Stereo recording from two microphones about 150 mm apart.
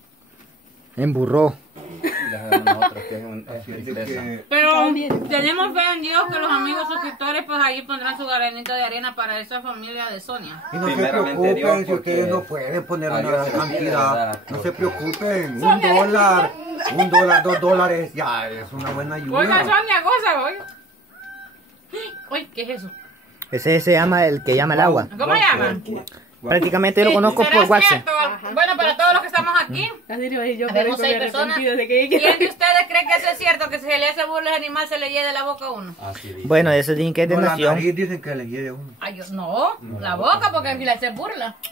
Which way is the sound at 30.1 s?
70° left (ahead or behind).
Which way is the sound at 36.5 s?
Centre (ahead or behind).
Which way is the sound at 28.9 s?
5° right (ahead or behind).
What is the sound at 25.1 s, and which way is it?
A woman's voice, 5° left (ahead or behind).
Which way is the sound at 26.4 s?
20° right (ahead or behind).